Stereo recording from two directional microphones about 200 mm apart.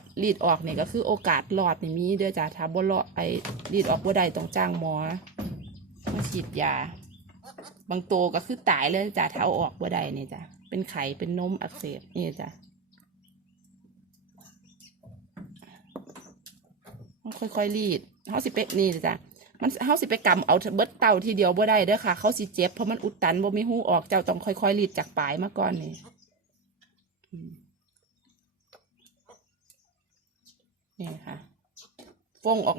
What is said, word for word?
รีดออกเนี่ยก็คือโอกาสหลอดนี่มีเด้อจ้ะถ้าบ่หลอดไอ้รีดออกบ่ได้ต้องจ้างหมอมาฉีดยาบางตัวก็คือตายเลยจ้ะถ้าเอาออกบ่ได้เนี่ยจ้ะเป็นไข่เป็นนมอักเสบนี่จ้ะค่อยๆรีดเขาสิเป็ดนี่จ้ะมันเขาสิไปกำเอาเบิดเต่าทีเดียวบ่ได้เด้อค่ะเขาสิเจ็บเพราะมันอุดตันบ่มีหูออกเจ้าต้องค่อยๆรีดจากปลายมาก่อนนี่นี่ค่ะฟงออก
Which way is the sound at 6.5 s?
40° right (ahead or behind).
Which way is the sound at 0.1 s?
45° right (ahead or behind).